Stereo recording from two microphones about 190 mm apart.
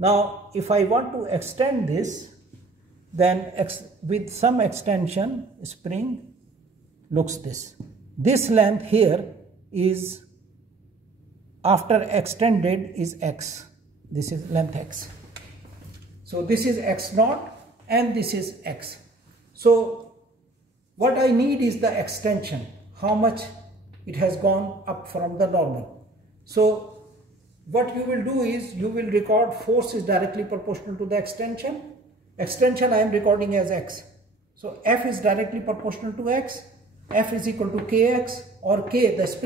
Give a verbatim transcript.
Now if I want to extend this, then ex with some extension spring looks this. This length here is after extended is x. This is length x. So this is x naught and this is x. So what I need is the extension, how much it has gone up from the normal. So what you will do is you will record force is directly proportional to the extension. Extension I am recording as x. So F is directly proportional to x. F is equal to kx, or k, the spring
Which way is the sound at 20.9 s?
60° right (ahead or behind).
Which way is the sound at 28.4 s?
60° right (ahead or behind).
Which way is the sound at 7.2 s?
40° right (ahead or behind).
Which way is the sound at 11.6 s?
35° right (ahead or behind).